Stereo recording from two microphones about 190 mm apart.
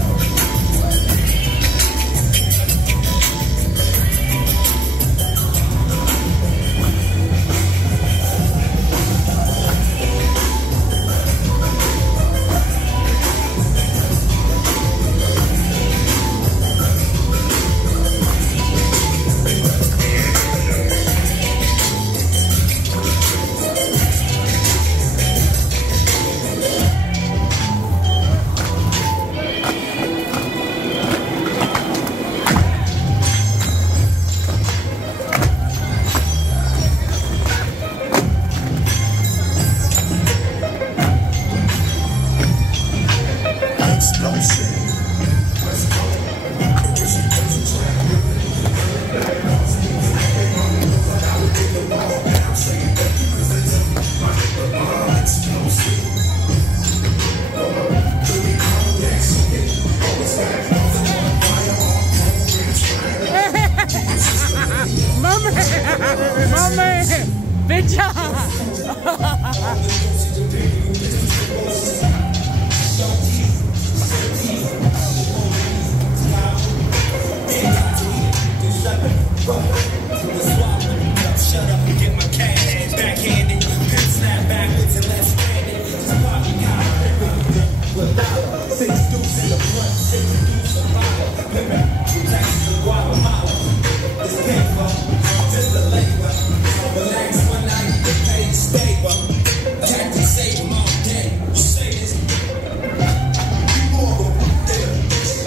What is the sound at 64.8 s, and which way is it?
Music, 20° right (ahead or behind).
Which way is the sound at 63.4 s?
5° right (ahead or behind).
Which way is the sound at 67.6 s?
10° right (ahead or behind).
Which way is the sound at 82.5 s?
45° left (ahead or behind).